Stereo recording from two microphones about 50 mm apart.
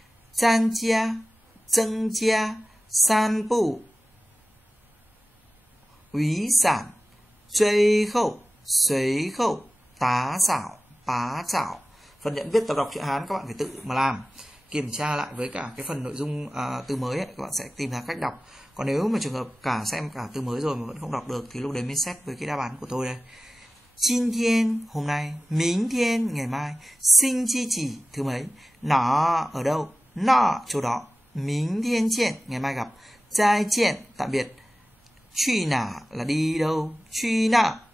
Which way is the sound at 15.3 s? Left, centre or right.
Right.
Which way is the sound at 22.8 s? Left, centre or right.
Centre.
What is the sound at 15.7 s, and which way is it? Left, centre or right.
Speech, centre.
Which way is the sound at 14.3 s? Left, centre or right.
Centre.